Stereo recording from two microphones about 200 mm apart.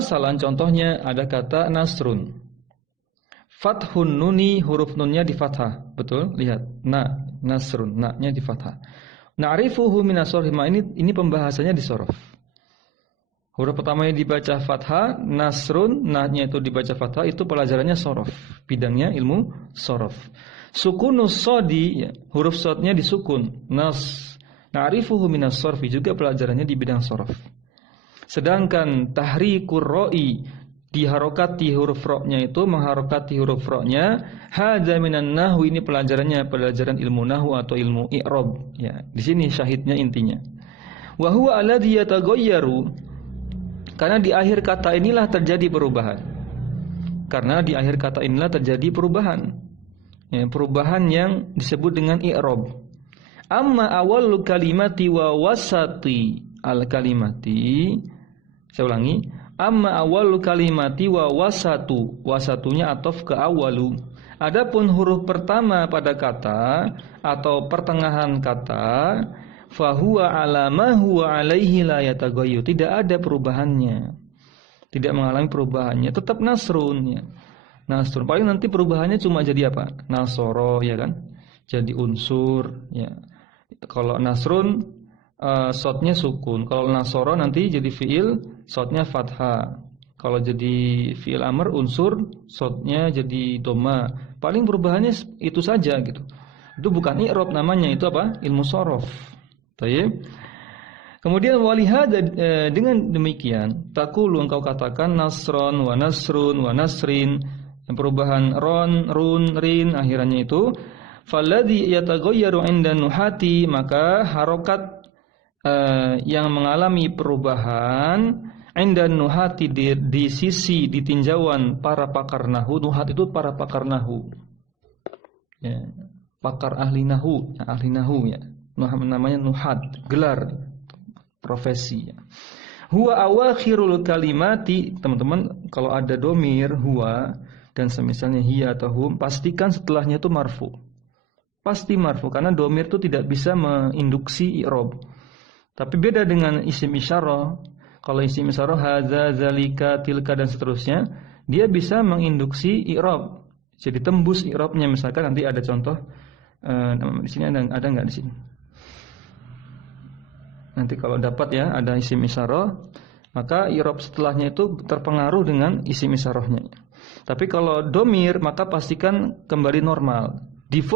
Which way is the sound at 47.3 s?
75° right (ahead or behind).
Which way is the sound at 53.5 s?
65° right (ahead or behind).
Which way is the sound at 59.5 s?
70° right (ahead or behind).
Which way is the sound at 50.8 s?
70° right (ahead or behind).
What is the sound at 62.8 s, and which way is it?
A man's voice, 70° right (ahead or behind).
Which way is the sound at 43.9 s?
65° right (ahead or behind).